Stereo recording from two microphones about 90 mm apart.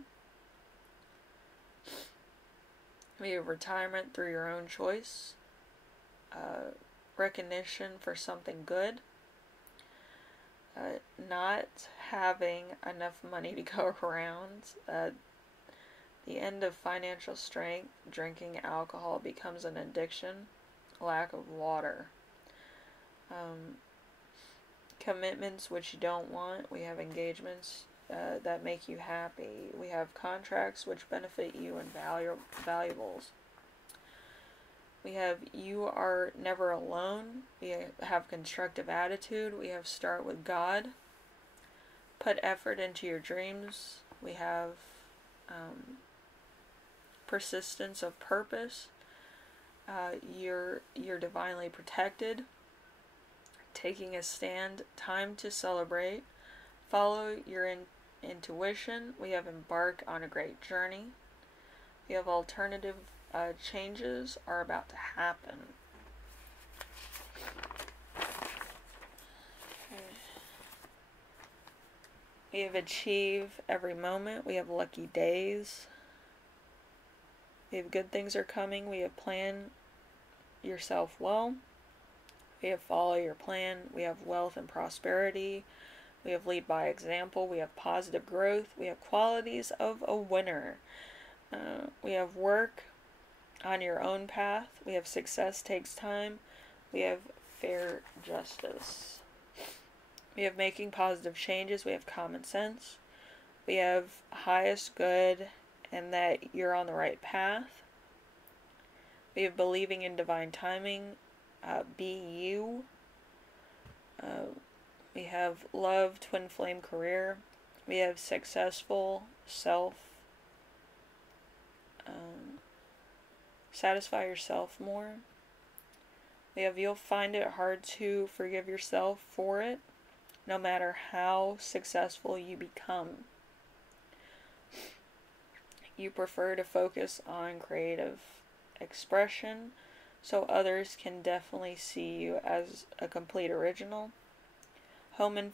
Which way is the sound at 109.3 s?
Centre (ahead or behind).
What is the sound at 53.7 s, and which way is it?
Speech, 5° left (ahead or behind).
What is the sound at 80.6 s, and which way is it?
Speech, centre (ahead or behind).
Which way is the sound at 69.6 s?
20° left (ahead or behind).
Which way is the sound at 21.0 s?
5° left (ahead or behind).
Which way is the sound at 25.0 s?
5° left (ahead or behind).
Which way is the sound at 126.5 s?
Centre (ahead or behind).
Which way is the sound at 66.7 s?
15° left (ahead or behind).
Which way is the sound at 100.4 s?
Centre (ahead or behind).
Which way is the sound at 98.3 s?
20° left (ahead or behind).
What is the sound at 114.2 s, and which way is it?
Speech, centre (ahead or behind).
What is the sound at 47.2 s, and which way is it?
Speech, 5° left (ahead or behind).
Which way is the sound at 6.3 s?
5° left (ahead or behind).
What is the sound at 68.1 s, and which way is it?
Walk, 20° left (ahead or behind).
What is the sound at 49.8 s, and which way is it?
Speech, centre (ahead or behind).